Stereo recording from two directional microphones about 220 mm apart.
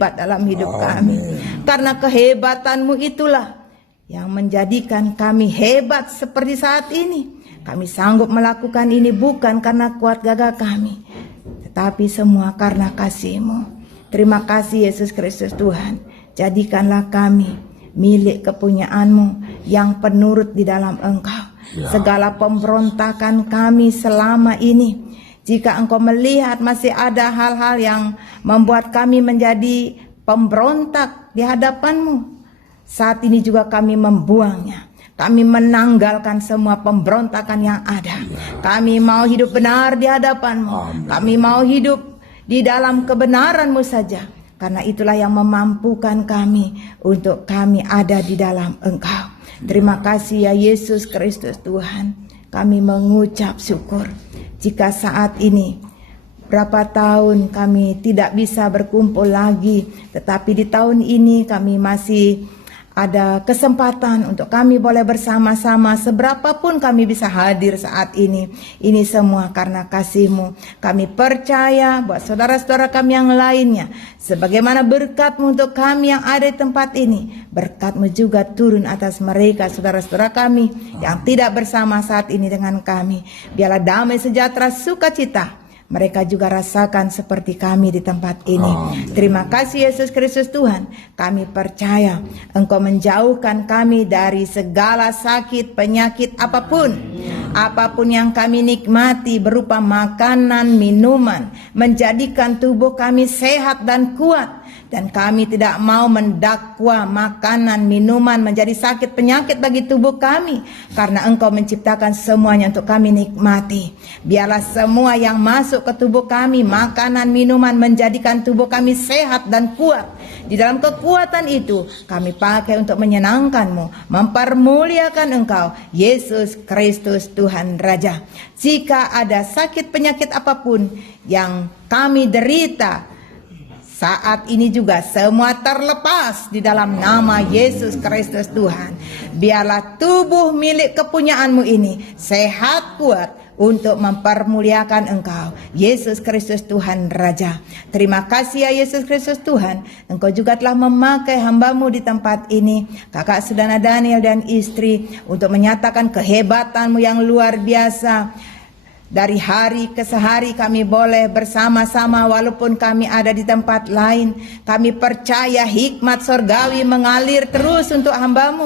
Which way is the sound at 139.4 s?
45° left (ahead or behind).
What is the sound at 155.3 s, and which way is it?
A woman's voice, 45° left (ahead or behind).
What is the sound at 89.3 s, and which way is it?
A woman's voice, 50° left (ahead or behind).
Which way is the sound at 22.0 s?
50° left (ahead or behind).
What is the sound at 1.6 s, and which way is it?
A woman's voice, 50° left (ahead or behind).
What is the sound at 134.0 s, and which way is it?
A woman's voice, 50° left (ahead or behind).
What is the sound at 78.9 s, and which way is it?
A woman's voice, 50° left (ahead or behind).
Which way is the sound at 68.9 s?
50° left (ahead or behind).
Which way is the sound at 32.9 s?
50° left (ahead or behind).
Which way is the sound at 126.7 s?
50° left (ahead or behind).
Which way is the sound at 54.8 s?
50° left (ahead or behind).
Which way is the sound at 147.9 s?
45° left (ahead or behind).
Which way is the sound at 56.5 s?
50° left (ahead or behind).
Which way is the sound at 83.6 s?
50° left (ahead or behind).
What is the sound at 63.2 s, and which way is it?
A woman's voice, 50° left (ahead or behind).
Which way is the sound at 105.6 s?
50° left (ahead or behind).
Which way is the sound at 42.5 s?
50° left (ahead or behind).